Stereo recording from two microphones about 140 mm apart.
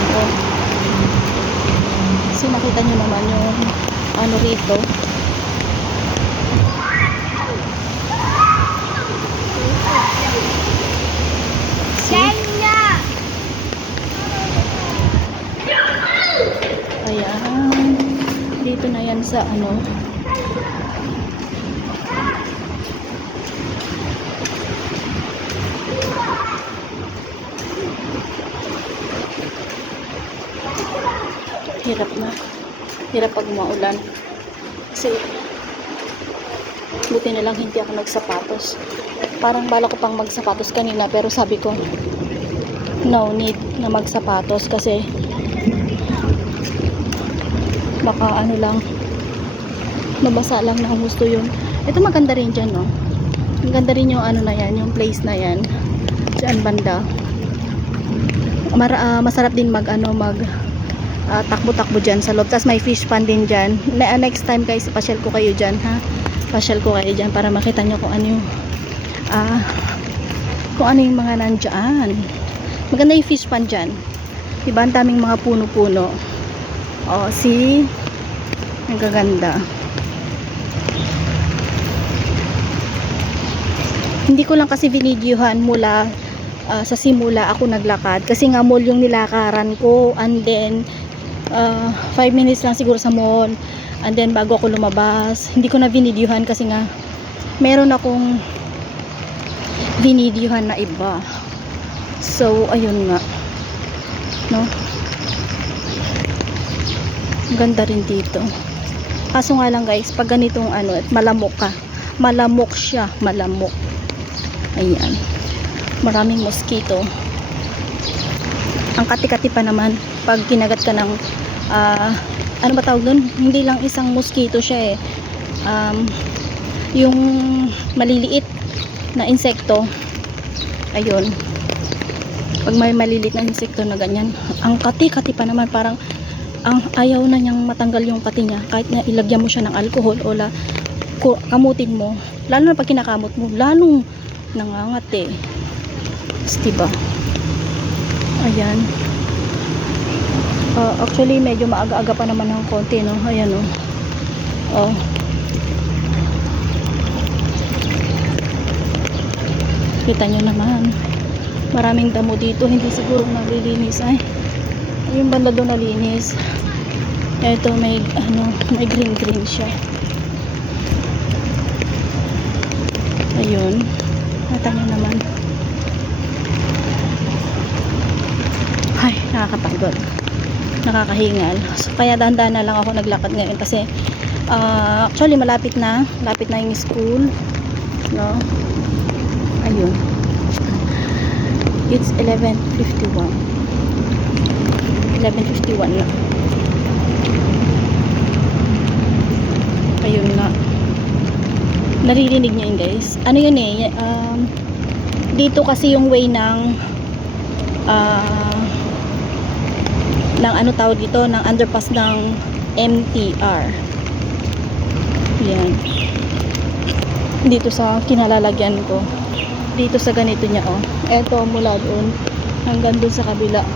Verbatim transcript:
Kasi nakita nyo naman yung ano rito. Ayan. Dito na yan sa ano. Hirap na. Hirap pag maulan. Kasi buti na lang hindi ako nagsapatos. Parang bala ko pang magsapatos kanina, pero sabi ko no need na magsapatos kasi baka ano lang, mabasa lang na gusto yun. Ito maganda rin dyan, no? Maganda rin yung ano na yan, yung place na yan dyan banda. Mar uh, masarap din mag ano mag Uh, takbo-takbo dyan sa loob. Tapos may fish pond din dyan. Na, uh, next time guys, pasyal ko kayo dyan, ha? Pasyal ko kayo dyan para makita nyo kung ano yung uh, kung ano yung mga nandyan. Maganda yung fish pond dyan. Diba? Ang daming mga puno-puno. O, see? Ang gaganda. Hindi ko lang kasi binidyohan mula uh, sa simula ako naglakad. Kasi nga mall yung nilakaran ko. And then Uh, five minutes lang siguro sa mall, and then bago ako lumabas, hindi ko na binidyohan kasi nga meron akong binidyohan na iba. So ayun nga, no, ganda rin dito. Kaso nga lang guys, pag ganitong ano at malamok ka, malamok siya, malamok. Ayan, maraming mosquito. Ang kati-kati pa naman pag kinagat ka ng uh, ano ba tawag doon? Hindi lang isang mosquito siya eh. Um, yung maliliit na insekto. Ayun. Pag may maliliit na insekto na ganyan, ang kati-kati pa naman, parang ang ayaw na niyang matanggal yung kati niya kahit na ilagyan mo siya ng alcohol o la, kamutin mo. Lalo na pag kinakamot mo, lalong nangangati. Diba? Ayan. Uh, actually medyo maaga-aga pa naman ng konti, no? Ayan, no? Oh. Kita nyo naman, maraming damo dito, hindi siguro nalilinis. Ay, yung banda doon nalinis. Ito may ano, may green green siya. Ayun, kita nyo naman. Ay, nakakapagod, nakakahingal. So, kaya dahan-dahan na lang ako naglakad ngayon kasi uh, actually malapit na malapit na yung school, no? Ayun, it's eleven fifty-one eleven fifty-one na. Ayun na, naririnig nyo yun guys. Ano yun eh, um, dito kasi yung way ng uh, ng ano tawag dito, ng underpass ng M T R. Yan. Dito sa kinalalagyan ko. Dito sa ganito niya, oh. Eto mula doon hanggang doon sa kabila.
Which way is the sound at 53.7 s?
30° left (ahead or behind).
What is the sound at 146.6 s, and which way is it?
Speech, 25° left (ahead or behind).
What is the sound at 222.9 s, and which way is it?
Speech, 45° left (ahead or behind).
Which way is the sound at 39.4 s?
30° left (ahead or behind).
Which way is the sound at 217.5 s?
30° left (ahead or behind).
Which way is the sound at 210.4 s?
40° left (ahead or behind).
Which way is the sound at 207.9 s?
45° left (ahead or behind).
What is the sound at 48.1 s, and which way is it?
Speech, 50° left (ahead or behind).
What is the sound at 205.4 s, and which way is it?
Speech, 35° left (ahead or behind).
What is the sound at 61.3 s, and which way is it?
A woman's voice, 20° left (ahead or behind).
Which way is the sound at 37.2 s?
35° left (ahead or behind).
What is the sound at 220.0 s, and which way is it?
Speech, 30° left (ahead or behind).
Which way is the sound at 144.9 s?
30° left (ahead or behind).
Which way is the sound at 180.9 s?
35° left (ahead or behind).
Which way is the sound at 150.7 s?
25° left (ahead or behind).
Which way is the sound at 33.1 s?
30° left (ahead or behind).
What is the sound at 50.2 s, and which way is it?
Speech, 40° left (ahead or behind).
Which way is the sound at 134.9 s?
35° left (ahead or behind).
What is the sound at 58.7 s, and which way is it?
A woman's voice, 25° left (ahead or behind).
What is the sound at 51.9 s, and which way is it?
A woman's voice, 30° left (ahead or behind).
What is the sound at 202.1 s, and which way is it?
Speech, 35° left (ahead or behind).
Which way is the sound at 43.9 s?
40° left (ahead or behind).